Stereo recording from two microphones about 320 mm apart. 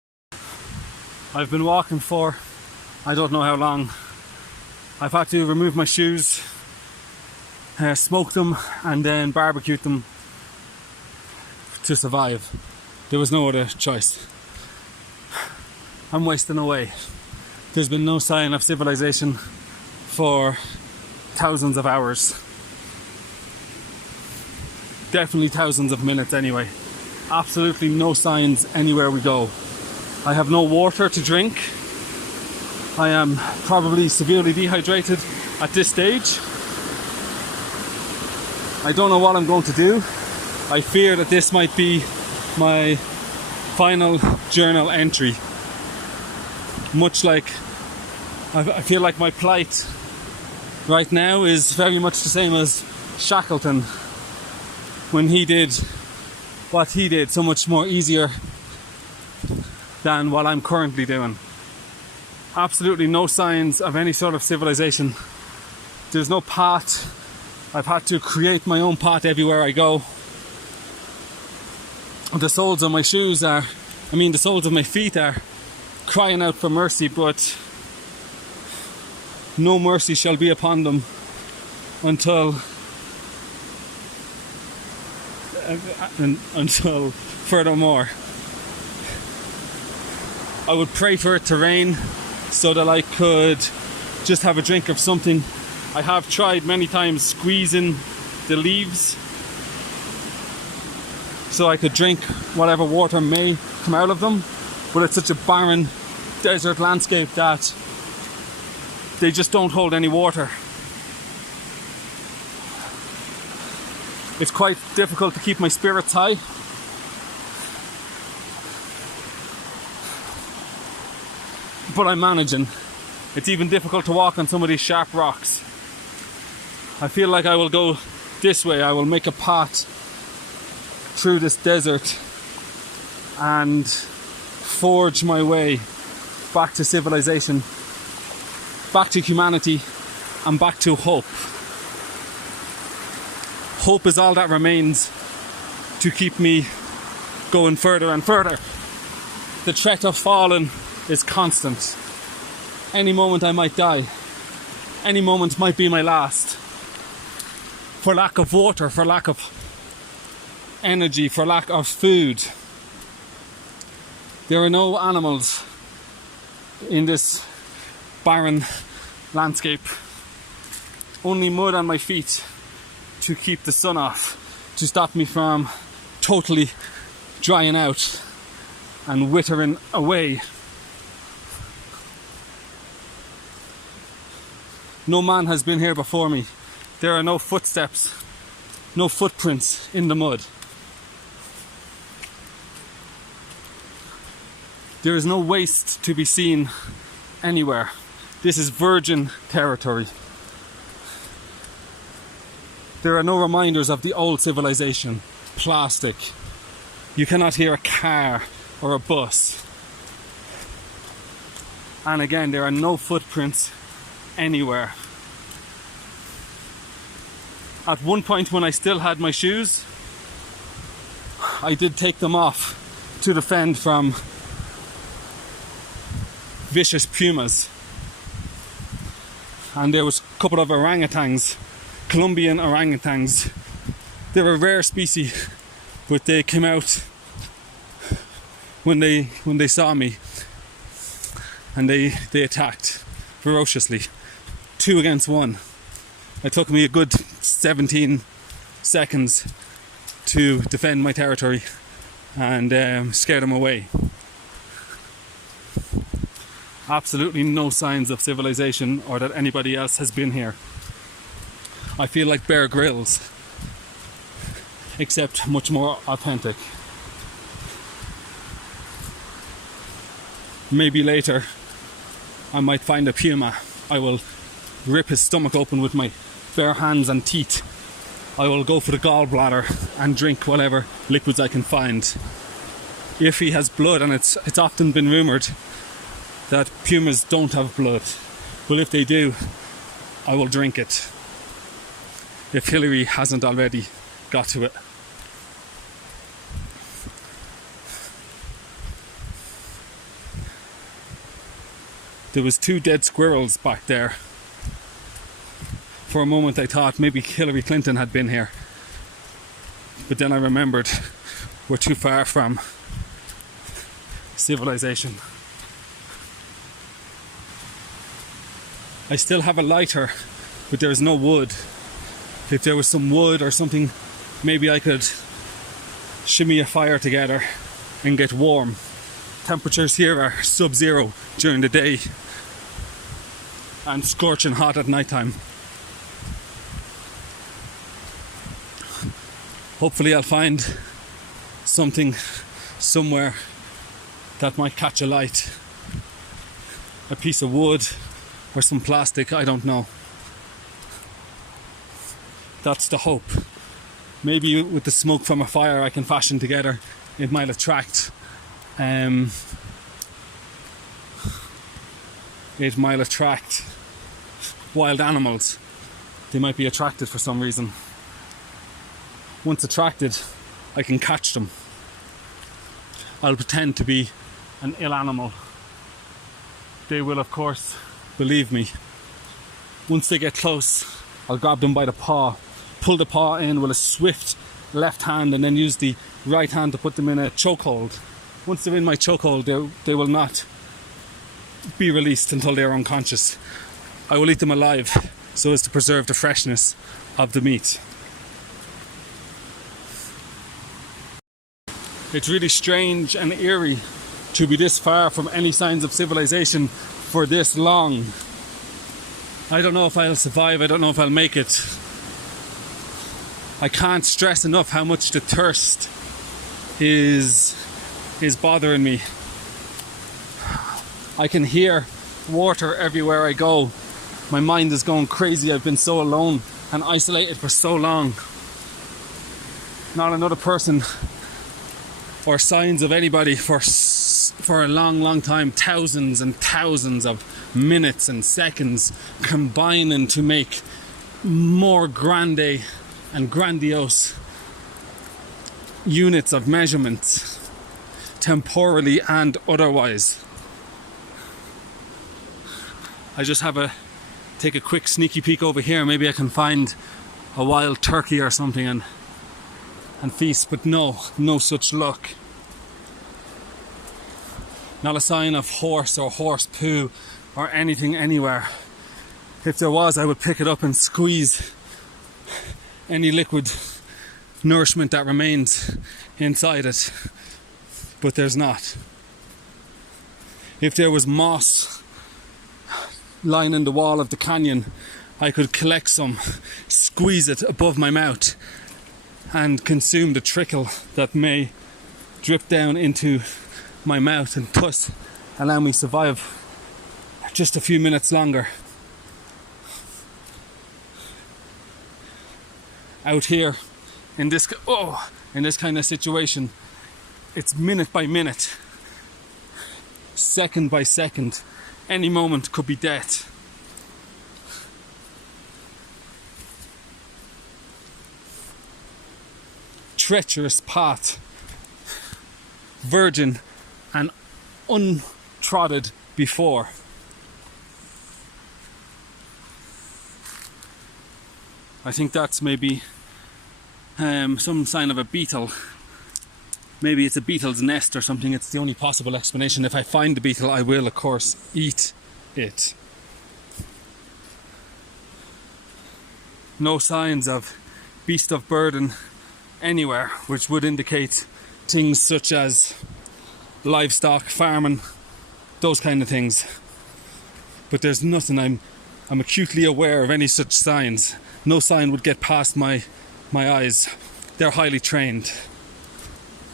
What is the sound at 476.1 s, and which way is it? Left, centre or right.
Speech, right.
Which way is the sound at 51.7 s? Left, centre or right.
Centre.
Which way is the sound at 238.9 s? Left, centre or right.
Right.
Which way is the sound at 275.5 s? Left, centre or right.
Right.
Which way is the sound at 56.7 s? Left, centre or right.
Centre.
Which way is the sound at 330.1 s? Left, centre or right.
Right.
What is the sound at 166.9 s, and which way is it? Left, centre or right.
Speech, centre.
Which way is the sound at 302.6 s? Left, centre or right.
Right.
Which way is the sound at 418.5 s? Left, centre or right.
Right.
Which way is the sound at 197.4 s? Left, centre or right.
Centre.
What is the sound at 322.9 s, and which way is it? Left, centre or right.
Speech, right.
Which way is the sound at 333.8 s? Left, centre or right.
Centre.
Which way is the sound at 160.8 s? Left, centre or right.
Right.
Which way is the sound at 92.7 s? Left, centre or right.
Centre.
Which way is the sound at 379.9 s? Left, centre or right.
Centre.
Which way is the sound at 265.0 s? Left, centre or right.
Centre.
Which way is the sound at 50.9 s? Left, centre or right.
Centre.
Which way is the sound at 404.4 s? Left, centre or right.
Centre.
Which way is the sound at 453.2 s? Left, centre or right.
Centre.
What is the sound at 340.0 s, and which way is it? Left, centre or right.
Speech, right.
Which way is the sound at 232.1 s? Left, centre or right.
Right.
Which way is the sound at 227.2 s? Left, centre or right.
Right.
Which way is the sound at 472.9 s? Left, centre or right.
Right.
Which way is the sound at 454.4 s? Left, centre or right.
Centre.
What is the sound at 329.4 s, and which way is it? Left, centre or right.
Speech, centre.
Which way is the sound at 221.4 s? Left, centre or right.
Centre.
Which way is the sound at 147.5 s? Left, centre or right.
Right.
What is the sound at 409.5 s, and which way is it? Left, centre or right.
Speech, right.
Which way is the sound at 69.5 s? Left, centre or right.
Centre.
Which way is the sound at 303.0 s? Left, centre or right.
Right.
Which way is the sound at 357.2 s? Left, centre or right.
Right.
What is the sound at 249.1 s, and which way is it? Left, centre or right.
Speech, right.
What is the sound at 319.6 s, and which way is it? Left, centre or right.
Speech, right.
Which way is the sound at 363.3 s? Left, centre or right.
Right.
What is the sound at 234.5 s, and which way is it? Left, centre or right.
Speech, right.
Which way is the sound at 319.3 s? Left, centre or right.
Right.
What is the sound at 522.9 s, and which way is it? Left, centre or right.
Speech, right.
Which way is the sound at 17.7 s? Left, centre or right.
Centre.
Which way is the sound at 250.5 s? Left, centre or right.
Right.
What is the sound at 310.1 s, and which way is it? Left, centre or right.
Speech, right.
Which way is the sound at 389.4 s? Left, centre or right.
Centre.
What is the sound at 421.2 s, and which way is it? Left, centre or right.
Speech, centre.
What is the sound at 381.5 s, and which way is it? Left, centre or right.
Speech, right.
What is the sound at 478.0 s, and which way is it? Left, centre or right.
Speech, right.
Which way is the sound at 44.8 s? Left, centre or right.
Right.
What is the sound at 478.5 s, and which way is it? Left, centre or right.
Speech, right.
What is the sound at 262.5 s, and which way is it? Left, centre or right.
Speech, right.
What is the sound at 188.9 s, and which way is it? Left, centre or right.
Speech, centre.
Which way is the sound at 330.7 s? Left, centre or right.
Right.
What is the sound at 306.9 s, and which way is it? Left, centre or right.
Speech, right.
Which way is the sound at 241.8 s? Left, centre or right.
Right.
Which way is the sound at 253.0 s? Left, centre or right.
Right.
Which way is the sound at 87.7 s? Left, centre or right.
Right.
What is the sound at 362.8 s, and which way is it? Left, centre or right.
Speech, right.